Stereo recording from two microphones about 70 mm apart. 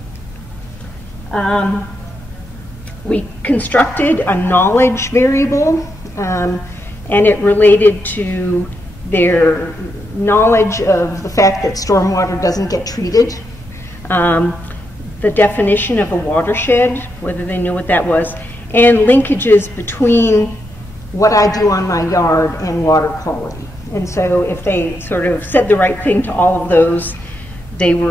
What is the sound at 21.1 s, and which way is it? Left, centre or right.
Speech, left.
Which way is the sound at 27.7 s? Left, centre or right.
Centre.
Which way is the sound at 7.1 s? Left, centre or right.
Left.